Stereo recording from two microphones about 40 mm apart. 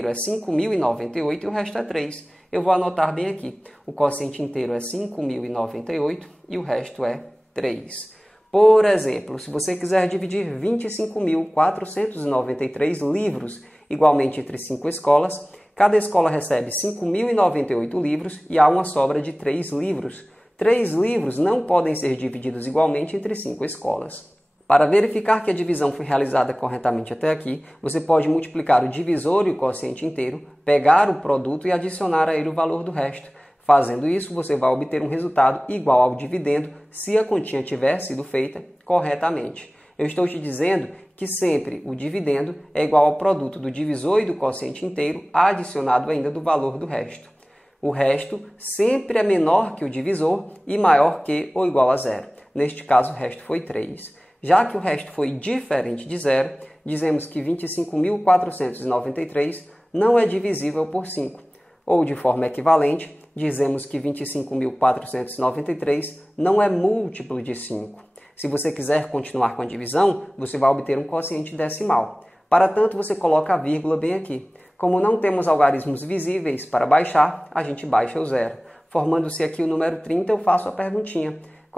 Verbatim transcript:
é cinco mil e noventa e oito e o resto é três. Eu vou anotar bem aqui. O quociente inteiro é cinco mil e noventa e oito e o resto é três. Por exemplo, se você quiser dividir vinte e cinco mil quatrocentos e noventa e três livros igualmente entre cinco escolas, cada escola recebe cinco mil e noventa e oito livros e há uma sobra de três livros. Três livros não podem ser divididos igualmente entre cinco escolas. Para verificar que a divisão foi realizada corretamente até aqui, você pode multiplicar o divisor e o quociente inteiro, pegar o produto e adicionar a ele o valor do resto. Fazendo isso, você vai obter um resultado igual ao dividendo se a continha tiver sido feita corretamente. Eu estou te dizendo que sempre o dividendo é igual ao produto do divisor e do quociente inteiro adicionado ainda do valor do resto. O resto sempre é menor que o divisor e maior que ou igual a zero. Neste caso, o resto foi três. Já que o resto foi diferente de zero, dizemos que vinte e cinco mil quatrocentos e noventa e três não é divisível por cinco. Ou, de forma equivalente, dizemos que vinte e cinco mil quatrocentos e noventa e três não é múltiplo de cinco. Se você quiser continuar com a divisão, você vai obter um quociente decimal. Para tanto, você coloca a vírgula bem aqui. Como não temos algarismos visíveis para baixar, a gente baixa o zero. Formando-se aqui o número trinta, eu faço a perguntinha.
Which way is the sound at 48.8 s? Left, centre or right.
Centre.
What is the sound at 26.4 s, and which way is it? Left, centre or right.
Speech, centre.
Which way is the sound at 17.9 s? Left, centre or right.
Centre.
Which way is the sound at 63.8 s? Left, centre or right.
Left.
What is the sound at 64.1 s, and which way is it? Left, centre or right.
Speech, left.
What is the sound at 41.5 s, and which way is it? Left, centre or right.
Speech, centre.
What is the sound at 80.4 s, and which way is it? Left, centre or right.
Speech, left.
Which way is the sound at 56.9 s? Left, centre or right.
Left.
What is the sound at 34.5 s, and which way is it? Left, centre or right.
Speech, left.